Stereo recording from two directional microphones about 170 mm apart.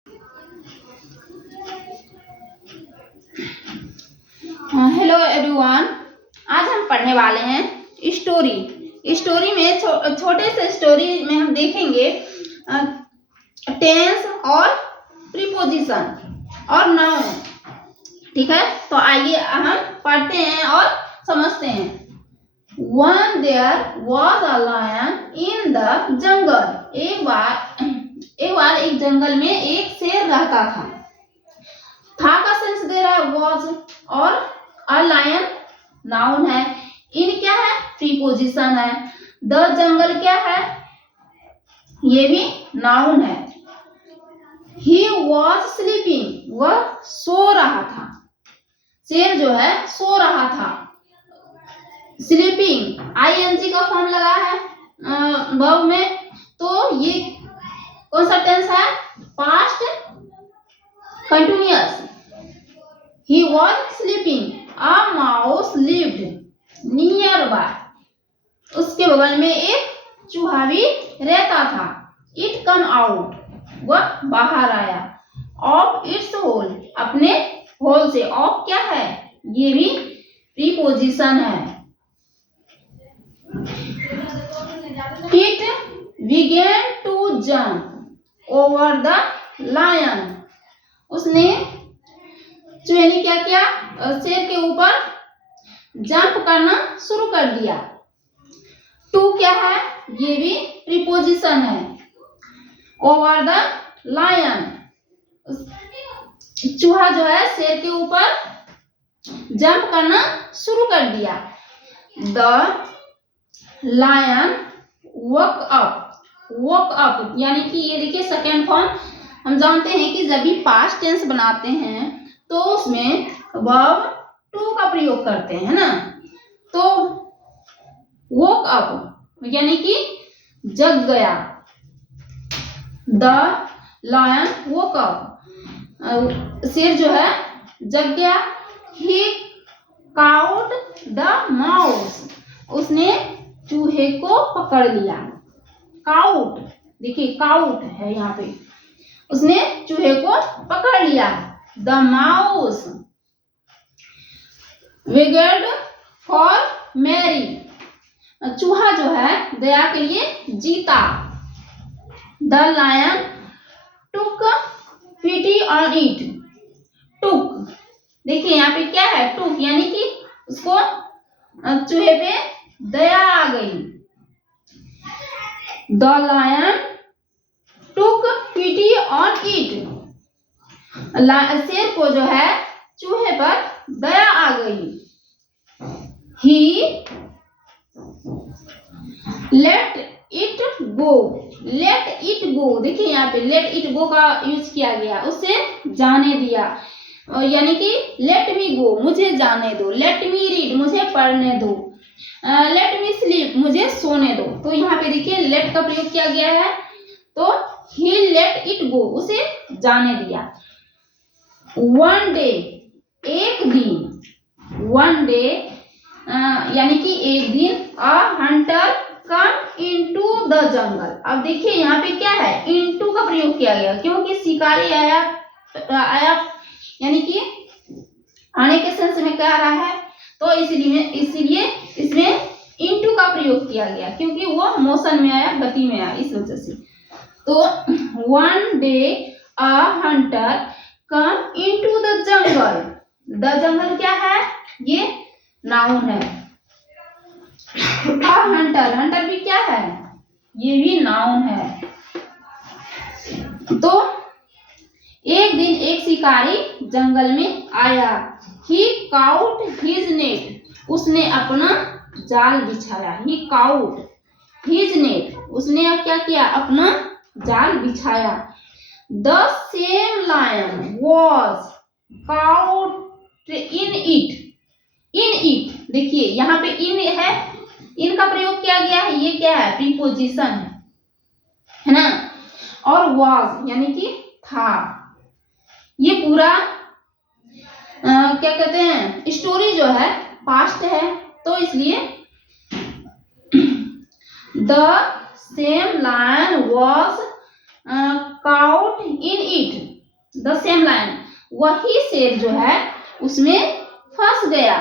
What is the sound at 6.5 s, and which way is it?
A woman's voice, 15° right (ahead or behind).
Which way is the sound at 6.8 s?
Centre (ahead or behind).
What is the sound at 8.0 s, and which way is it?
A woman's voice, 10° left (ahead or behind).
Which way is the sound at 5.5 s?
35° right (ahead or behind).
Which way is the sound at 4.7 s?
35° right (ahead or behind).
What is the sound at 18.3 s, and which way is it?
A woman's voice, 15° left (ahead or behind).